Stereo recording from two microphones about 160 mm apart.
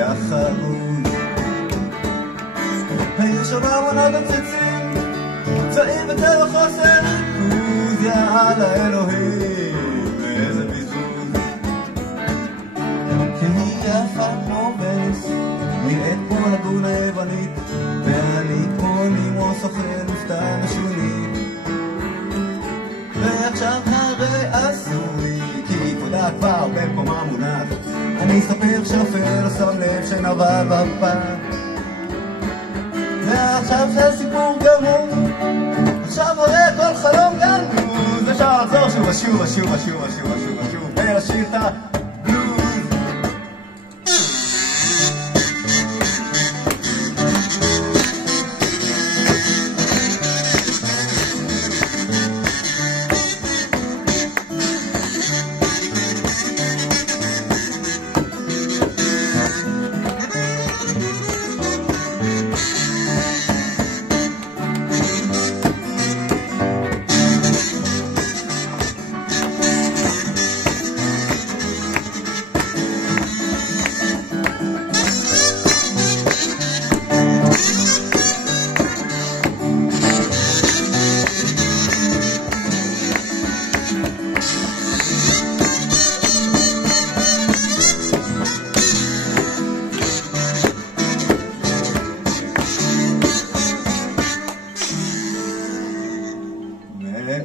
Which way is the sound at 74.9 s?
25° left (ahead or behind).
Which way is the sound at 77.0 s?
25° left (ahead or behind).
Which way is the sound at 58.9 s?
25° left (ahead or behind).